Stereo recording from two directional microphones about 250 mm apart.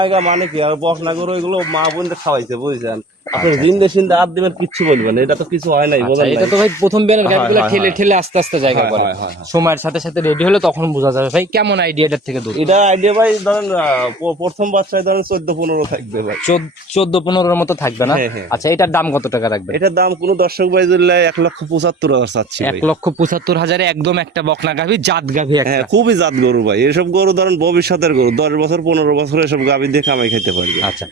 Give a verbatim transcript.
মানে কি আর বকনা গরু এগুলো মা বোনদের খাওয়াইছে বুঝছেন আপনি জিন্দে সিন্দে হাত দিবেন কিচ্ছু বলবেন এটা তো কিছু হয় নাই বোঝেন এটা তো ভাই প্রথম বিয়ানের গাড়িগুলো ঠেলে ঠেলে আস্তে আস্তে জায়গা করে সময়ের সাথে সাথে রেডি হলে তখন বোঝা যাবে ভাই কেমন আইডিয়াটা থেকে দূর এটা আইডিয়া ভাই ধরেন প্রথম বাচ্চায় ধরেন চোদ্দ পনেরো থাকবে ভাই চোদ্দ পনেরোর মতো থাকবে না আচ্ছা এটার দাম কত টাকা রাখবে এটার দাম কোনো দর্শক ভাই ধরলে এক লক্ষ পঁচাত্তর হাজার চাচ্ছি এক লক্ষ পঁচাত্তর হাজারে একদম একটা বকনা গাভী জাত গাভী একটা খুবই জাত গরু ভাই এসব গরু ধরেন ভবিষ্যতের গরু দশ বছর পনেরো বছর এসব গাভী দিয়ে কামাই খেতে পারবে আচ্ছা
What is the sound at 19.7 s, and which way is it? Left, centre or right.
A man's voice, right.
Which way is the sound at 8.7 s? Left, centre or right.
Right.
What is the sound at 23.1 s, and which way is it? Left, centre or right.
A man's voice, right.